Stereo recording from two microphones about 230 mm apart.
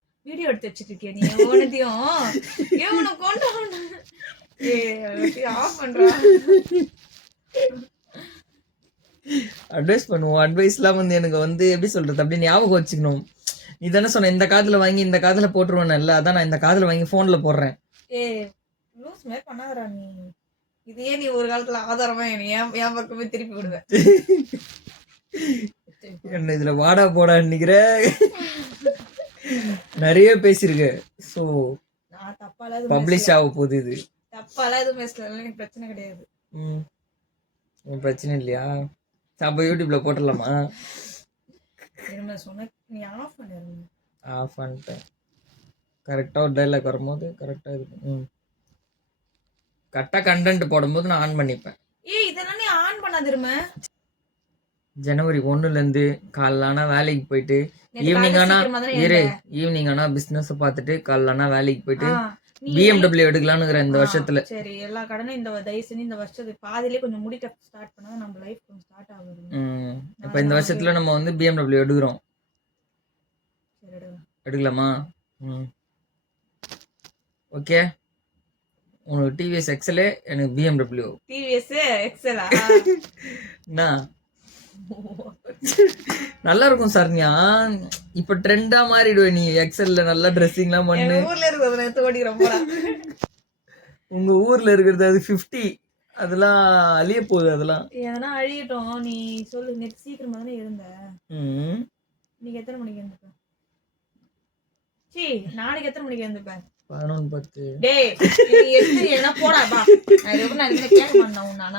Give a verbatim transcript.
Video எடுத்து வச்சுட்டு இருக்கியா நீ ஓனதையும் ஏன் கொண்டு ஆஃப் பண்றா அட்வைஸ் பண்ணுவோம். அட்வைஸ்லாம் வந்து எனக்கு வந்து எப்படி சொல்றது அப்படி ஞாபகம் வச்சுக்கணும். நீ தானே சொன்ன இந்த காதுல வாங்கி இந்த காதுல போட்டுருவேன் இல்ல, அதான் நான் இந்த காதுல வாங்கி போன்ல போடுறேன். ஏ லூஸ் மாதிரி பண்ணாதடா நீ. இதையே நீ ஒரு காலத்துல ஆதாரமா என் என் பக்கமே திருப்பி விடுவேன். என்ன இதுல வாடா போடா நிக்கிற நிறைய பேசிருக்கு. ஸோ நான் தப்பால பப்ளிஷ் ஆக போகுது. இது தப்பால எதுவும் பேசல, எனக்கு பிரச்சனை கிடையாது. ம் பிரச்சனை இல்லையா? அப்போ யூடியூப்ல போட்டுடலாமா? என்ன சொன்ன நீ ஆஃப் பண்ணிரு. ஆஃப் பண்ணிட்டேன். கரெக்டாக ஒரு டைலாக் வரும்போது கரெக்டாக இருக்கும். ம் கரெக்டாக கண்டென்ட் போடும்போது நான் ஆன் பண்ணிப்பேன். ஏய் இதெல்லாம் நீ ஆன் பண்ணாதிருமே. ஜனவரி ஒன்னுலேருந்து காலைலானா வேலைக்கு போயிட்டு ஈவினிங் ஆனா இரு ஈவினிங் ஆனா பிசினஸ் பார்த்துட்டு காலைலானா வேலைக்கு போயிட்டு பிஎம்டபிள்யூ எடுக்கலாம்னுங்கிற இந்த வருஷத்துல. சரி எல்லா கடனும் இந்த தயவு செஞ்சு இந்த வருஷத்துக்கு பாதியிலே கொஞ்சம் முடிக்க ஸ்டார்ட் பண்ணா நம்ம லைஃப் கொஞ்சம் ஸ்டார்ட் ஆகுது. ம் இப்போ இந்த வருஷத்துல நம்ம வந்து பிஎம்டபிள்யூ எடுக்கிறோம். எடுக்கலாமா? ம் ஓகே. உங்களுக்கு டிவிஎஸ் எக்ஸல், எனக்கு பிஎம்டபிள்யூ. டிவிஎஸ் எக்ஸலா? நான் நல்லா இருக்கும் சரண்யா. இப்ப ட்ரெண்டா மாறிடுவேன் நீ. எக்ஸல்ல நல்லா ட்ரெஸ்ஸிங்லாம் பண்ணு. ஊர்ல இருக்கிறது உங்க ஊர்ல இருக்கிறது அது பிப்டி அதெல்லாம் அழிய போகுது. அதெல்லாம் எதனா அழியட்டும். நீ சொல்லு. நேற்று சீக்கிரமா தானே இருந்த. ம் நீங்க எத்தனை மணிக்கு எழுந்துப்ப? சீ நாளைக்கு எத்தனை மணிக்கு எழுந்துப்ப? பதினொன்று பத்து. டேய் நீ எத்து என்ன போடா பா. நான் எவ்வளவு நான் கேட்க மாட்டேன் உன்ன.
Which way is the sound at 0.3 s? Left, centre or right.
Left.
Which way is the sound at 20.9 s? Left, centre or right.
Centre.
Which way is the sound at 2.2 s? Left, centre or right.
Left.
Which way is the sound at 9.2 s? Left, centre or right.
Left.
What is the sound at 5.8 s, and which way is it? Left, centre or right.
Speech, left.